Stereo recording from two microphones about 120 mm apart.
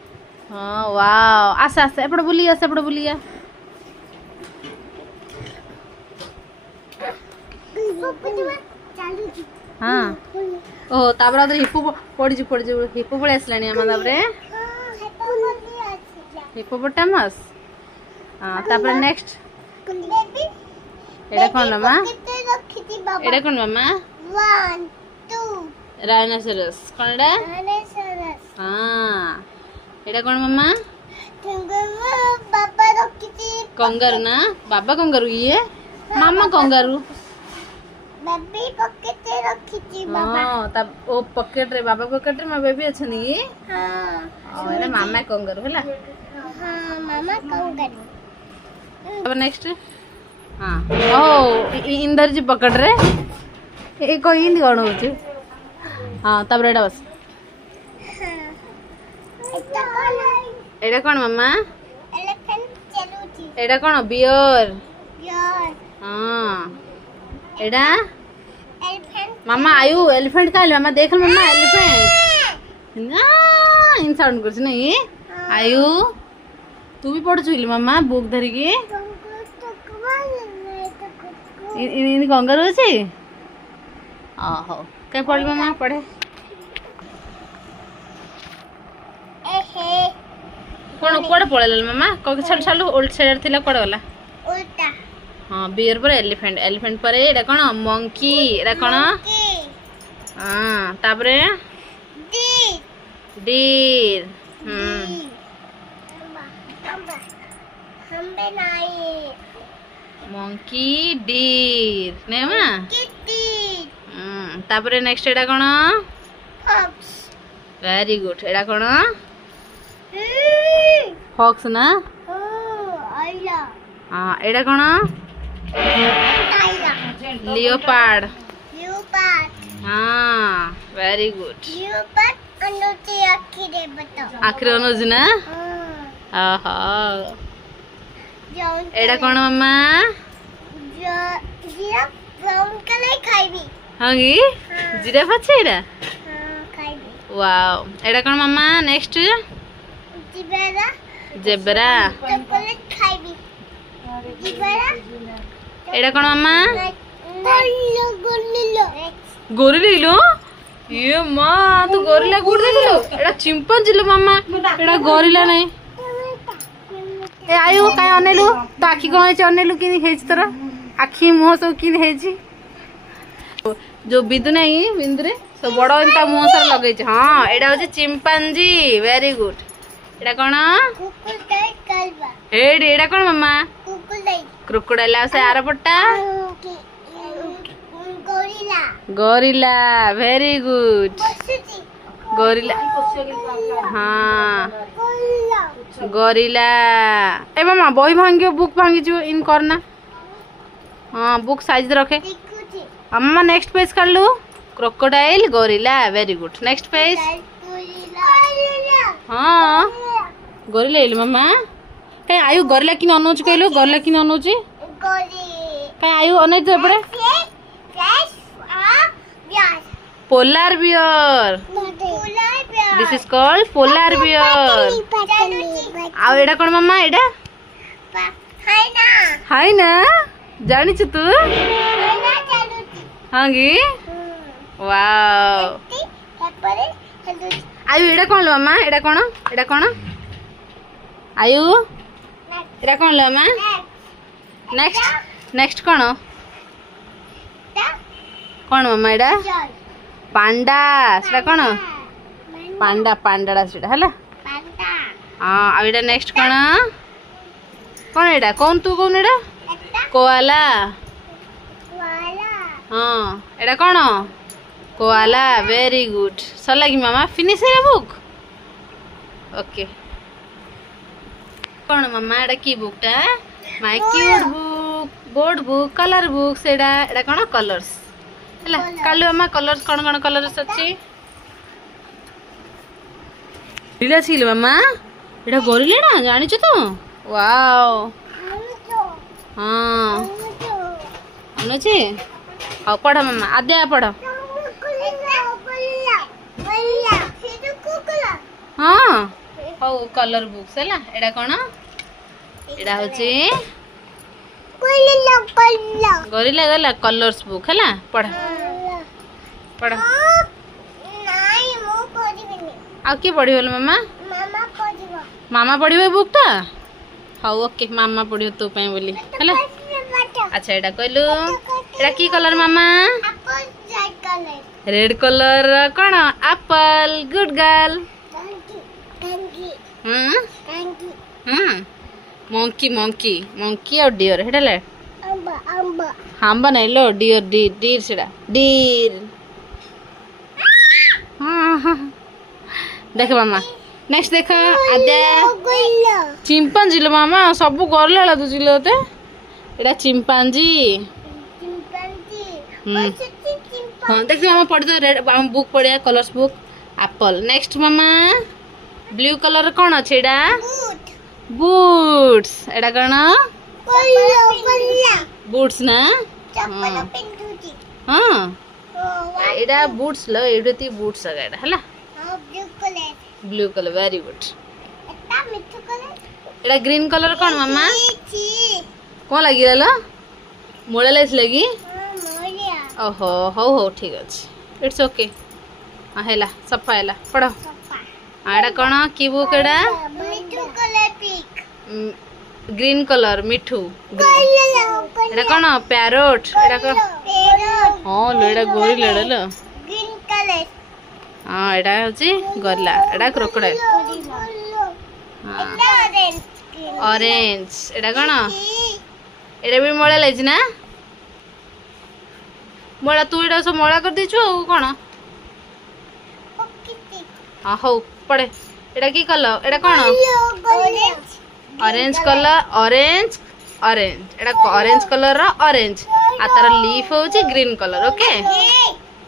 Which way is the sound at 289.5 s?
40° right (ahead or behind).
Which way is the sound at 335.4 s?
60° right (ahead or behind).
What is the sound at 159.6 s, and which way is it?
A woman's voice, 25° right (ahead or behind).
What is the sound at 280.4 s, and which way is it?
A woman's voice, 30° right (ahead or behind).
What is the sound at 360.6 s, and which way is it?
A child's voice, 70° right (ahead or behind).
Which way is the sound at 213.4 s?
90° right.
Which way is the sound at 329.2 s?
50° right (ahead or behind).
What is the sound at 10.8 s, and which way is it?
Speech, 45° left (ahead or behind).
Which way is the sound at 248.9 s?
30° right (ahead or behind).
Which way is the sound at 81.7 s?
20° left (ahead or behind).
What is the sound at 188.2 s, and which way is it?
A child's voice, 40° right (ahead or behind).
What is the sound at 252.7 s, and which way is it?
A woman's voice, 40° right (ahead or behind).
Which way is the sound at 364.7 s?
90° right.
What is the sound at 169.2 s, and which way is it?
A woman's voice, 25° right (ahead or behind).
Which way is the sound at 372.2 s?
90° right.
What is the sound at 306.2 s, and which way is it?
Speech, centre (ahead or behind).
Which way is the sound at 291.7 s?
90° right.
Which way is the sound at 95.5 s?
45° right (ahead or behind).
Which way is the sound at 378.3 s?
75° right (ahead or behind).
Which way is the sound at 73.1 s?
45° left (ahead or behind).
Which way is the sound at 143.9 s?
5° right (ahead or behind).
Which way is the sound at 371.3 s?
10° right (ahead or behind).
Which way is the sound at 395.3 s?
10° right (ahead or behind).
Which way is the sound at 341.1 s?
30° right (ahead or behind).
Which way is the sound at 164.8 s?
45° right (ahead or behind).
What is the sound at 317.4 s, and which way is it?
Speech, 45° right (ahead or behind).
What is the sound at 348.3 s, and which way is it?
Speech, 40° right (ahead or behind).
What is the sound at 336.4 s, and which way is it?
A woman's voice, 35° right (ahead or behind).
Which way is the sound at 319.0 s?
40° right (ahead or behind).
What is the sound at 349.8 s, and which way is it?
Speech, 55° right (ahead or behind).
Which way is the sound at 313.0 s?
25° right (ahead or behind).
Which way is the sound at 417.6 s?
5° left (ahead or behind).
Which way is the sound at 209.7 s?
15° right (ahead or behind).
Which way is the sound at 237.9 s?
30° right (ahead or behind).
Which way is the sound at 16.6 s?
20° left (ahead or behind).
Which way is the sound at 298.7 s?
35° right (ahead or behind).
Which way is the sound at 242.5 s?
65° right (ahead or behind).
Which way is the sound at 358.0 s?
90° right.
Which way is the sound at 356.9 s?
90° right.